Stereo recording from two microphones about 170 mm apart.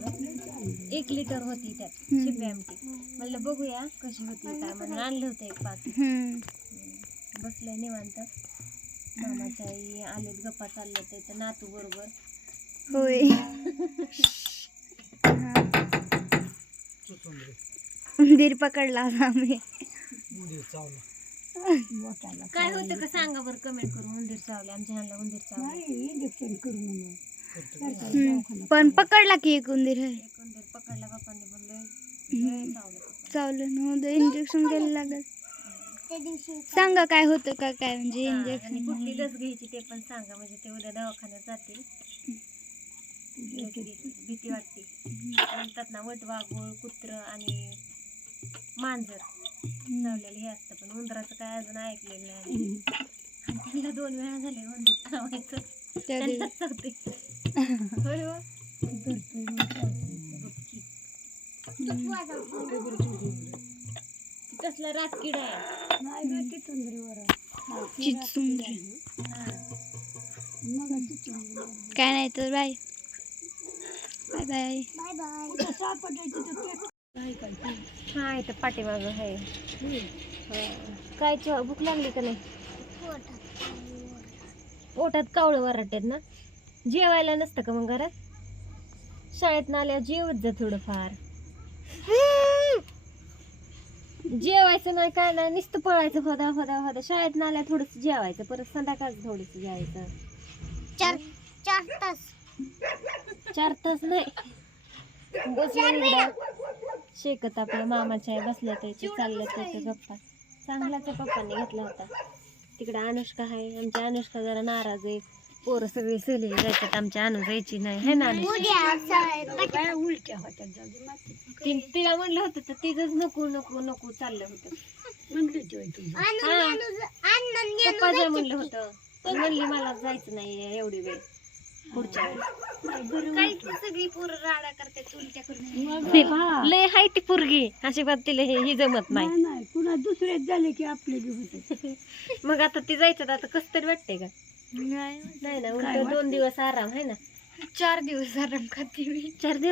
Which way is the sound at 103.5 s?
25° right (ahead or behind).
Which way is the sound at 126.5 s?
25° left (ahead or behind).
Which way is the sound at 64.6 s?
20° right (ahead or behind).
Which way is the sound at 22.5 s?
75° right (ahead or behind).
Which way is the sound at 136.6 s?
20° left (ahead or behind).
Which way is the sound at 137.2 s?
5° right (ahead or behind).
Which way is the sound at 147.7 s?
Centre (ahead or behind).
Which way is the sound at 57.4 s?
Centre (ahead or behind).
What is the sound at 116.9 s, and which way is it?
A child's voice, centre (ahead or behind).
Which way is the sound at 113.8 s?
40° right (ahead or behind).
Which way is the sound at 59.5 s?
30° left (ahead or behind).